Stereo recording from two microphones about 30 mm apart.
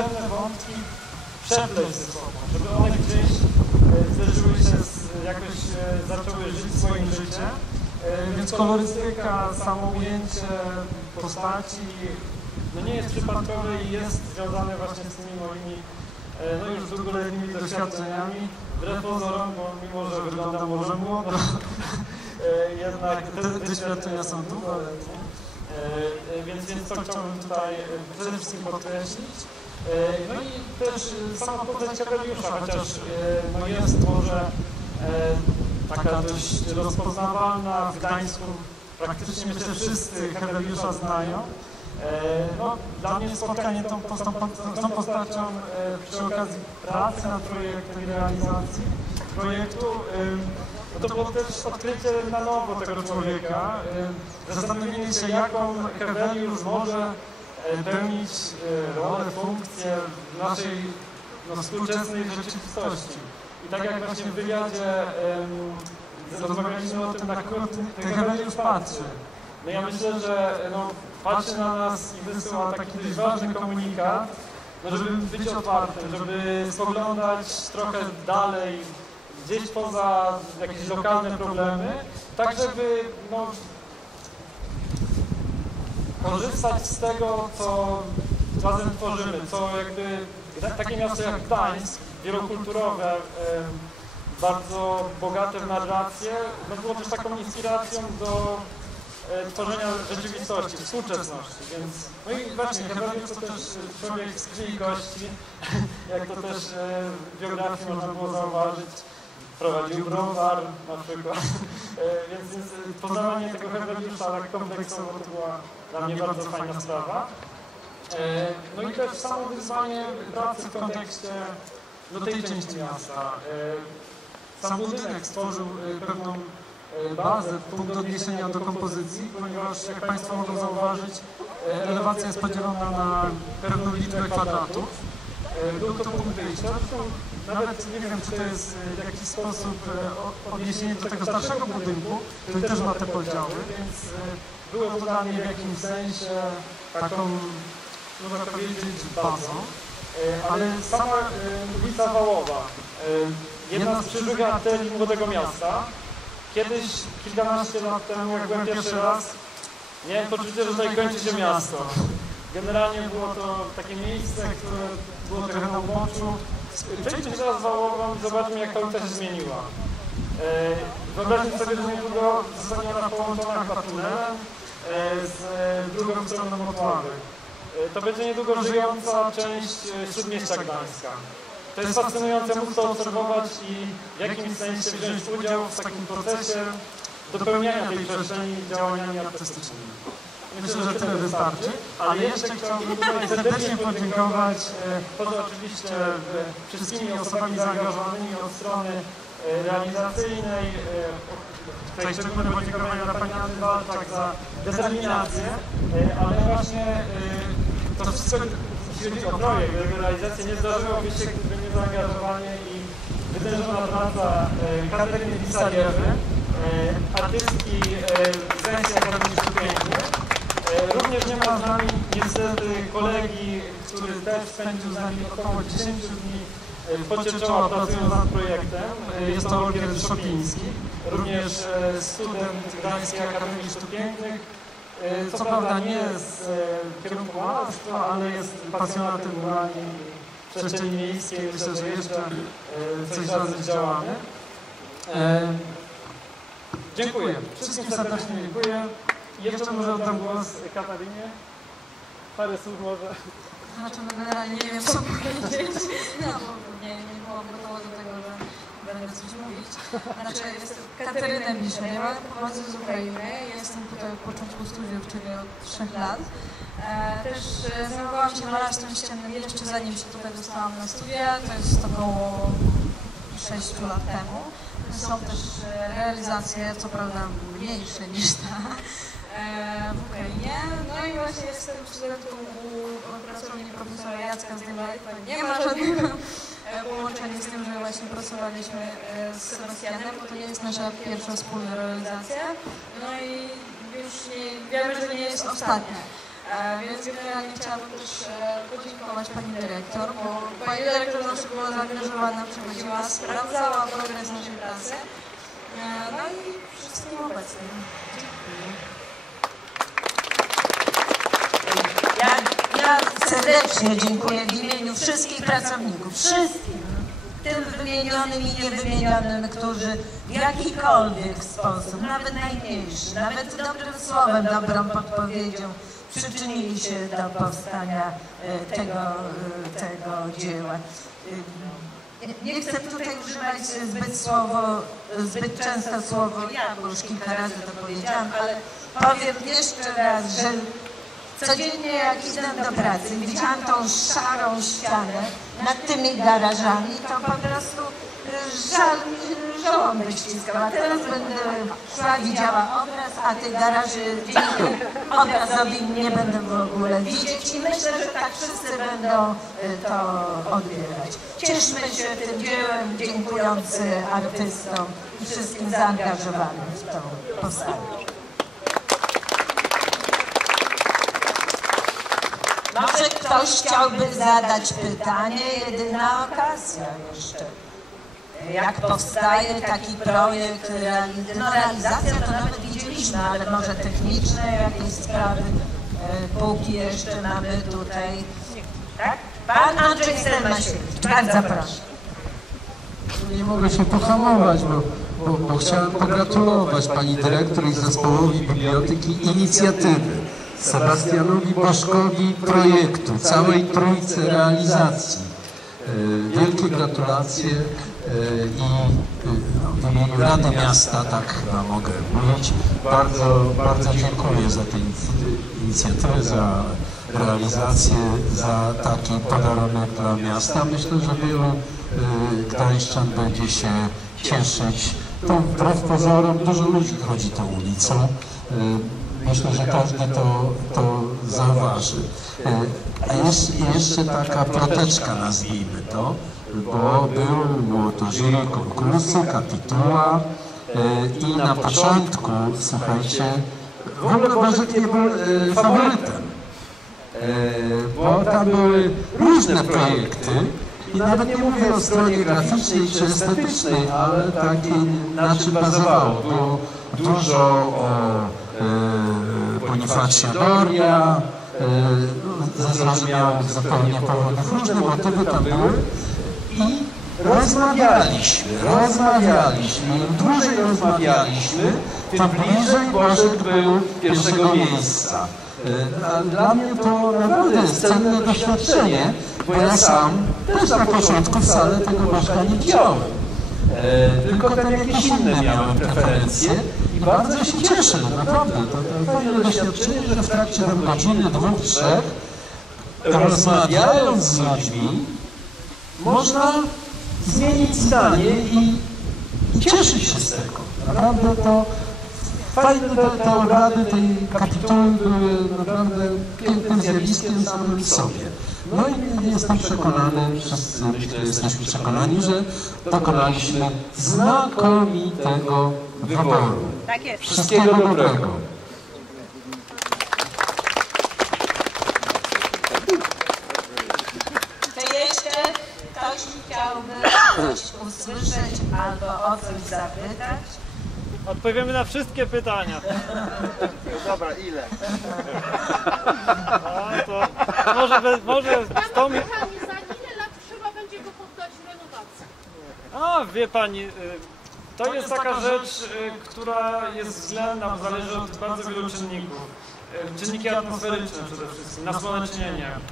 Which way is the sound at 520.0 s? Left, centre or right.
Centre.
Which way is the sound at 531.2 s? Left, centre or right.
Centre.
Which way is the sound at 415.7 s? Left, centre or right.
Centre.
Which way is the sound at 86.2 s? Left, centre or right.
Centre.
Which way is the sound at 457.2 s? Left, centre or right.
Centre.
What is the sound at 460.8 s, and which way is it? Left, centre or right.
Mantra, centre.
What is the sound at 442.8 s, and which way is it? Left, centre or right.
Mantra, centre.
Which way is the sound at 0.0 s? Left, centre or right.
Centre.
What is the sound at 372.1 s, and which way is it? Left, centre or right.
Applause, centre.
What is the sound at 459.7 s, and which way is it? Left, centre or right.
A man's voice, centre.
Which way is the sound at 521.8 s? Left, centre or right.
Centre.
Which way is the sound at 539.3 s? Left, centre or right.
Right.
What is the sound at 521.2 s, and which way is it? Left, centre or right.
Clapping, centre.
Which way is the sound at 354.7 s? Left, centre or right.
Centre.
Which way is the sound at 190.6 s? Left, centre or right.
Centre.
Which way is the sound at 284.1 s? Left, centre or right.
Centre.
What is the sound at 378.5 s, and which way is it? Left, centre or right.
A man's voice, centre.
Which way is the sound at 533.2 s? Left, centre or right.
Centre.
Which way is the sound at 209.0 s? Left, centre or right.
Centre.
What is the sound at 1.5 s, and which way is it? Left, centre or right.
A man's voice, centre.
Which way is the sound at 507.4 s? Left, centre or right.
Centre.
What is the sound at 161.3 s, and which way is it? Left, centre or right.
A man's voice, centre.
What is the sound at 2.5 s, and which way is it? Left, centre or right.
A man's voice, centre.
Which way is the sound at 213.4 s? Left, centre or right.
Centre.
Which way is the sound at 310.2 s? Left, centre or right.
Centre.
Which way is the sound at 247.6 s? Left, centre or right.
Centre.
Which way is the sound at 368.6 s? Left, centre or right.
Centre.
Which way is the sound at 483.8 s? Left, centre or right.
Centre.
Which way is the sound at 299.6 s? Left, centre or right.
Centre.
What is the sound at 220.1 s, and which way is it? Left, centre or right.
Run, centre.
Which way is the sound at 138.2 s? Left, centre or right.
Centre.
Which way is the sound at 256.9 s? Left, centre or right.
Centre.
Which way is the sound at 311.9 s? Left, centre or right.
Centre.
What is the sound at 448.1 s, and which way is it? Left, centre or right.
A man's voice, centre.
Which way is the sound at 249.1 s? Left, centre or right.
Centre.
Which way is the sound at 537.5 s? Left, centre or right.
Left.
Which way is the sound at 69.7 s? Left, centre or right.
Centre.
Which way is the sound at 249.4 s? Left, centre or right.
Centre.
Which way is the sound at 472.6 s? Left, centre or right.
Centre.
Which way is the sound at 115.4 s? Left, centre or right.
Centre.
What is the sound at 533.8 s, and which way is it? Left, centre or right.
Speech, centre.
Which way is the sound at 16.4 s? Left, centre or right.
Centre.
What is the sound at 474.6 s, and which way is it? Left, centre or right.
A man's voice, centre.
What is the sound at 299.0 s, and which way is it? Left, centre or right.
Speech, centre.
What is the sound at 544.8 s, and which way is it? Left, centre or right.
A man's voice, centre.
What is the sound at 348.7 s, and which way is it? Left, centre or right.
A woman's voice, centre.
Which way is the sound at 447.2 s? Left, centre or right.
Centre.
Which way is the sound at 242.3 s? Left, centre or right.
Centre.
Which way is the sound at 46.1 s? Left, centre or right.
Centre.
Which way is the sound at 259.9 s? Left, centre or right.
Centre.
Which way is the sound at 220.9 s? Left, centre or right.
Centre.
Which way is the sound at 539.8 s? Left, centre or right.
Right.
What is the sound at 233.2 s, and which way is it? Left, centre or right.
A man's voice, centre.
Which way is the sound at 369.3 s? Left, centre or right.
Left.